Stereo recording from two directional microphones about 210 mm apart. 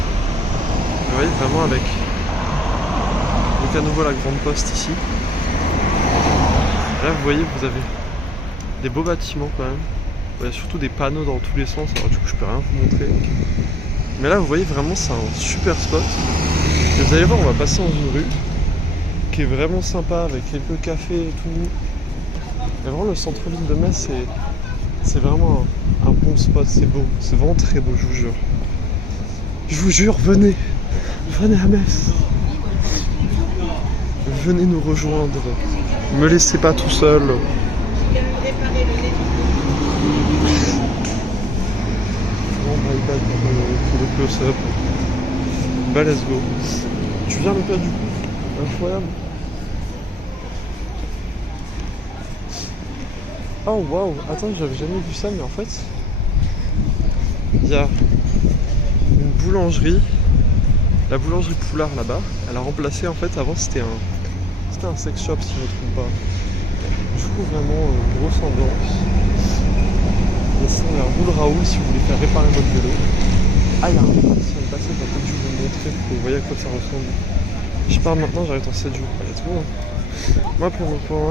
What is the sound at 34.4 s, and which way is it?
Speech, centre (ahead or behind).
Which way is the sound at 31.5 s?
10° right (ahead or behind).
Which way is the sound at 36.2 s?
15° right (ahead or behind).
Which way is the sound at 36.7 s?
30° right (ahead or behind).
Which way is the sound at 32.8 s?
10° right (ahead or behind).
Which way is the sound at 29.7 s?
5° right (ahead or behind).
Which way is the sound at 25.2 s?
5° right (ahead or behind).